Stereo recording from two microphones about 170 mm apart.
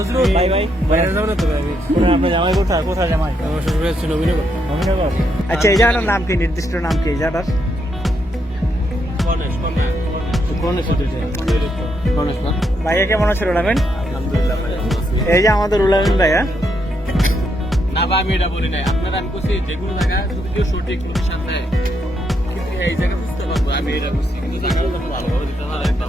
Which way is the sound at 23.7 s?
80° left.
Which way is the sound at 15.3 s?
20° left (ahead or behind).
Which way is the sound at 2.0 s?
30° right (ahead or behind).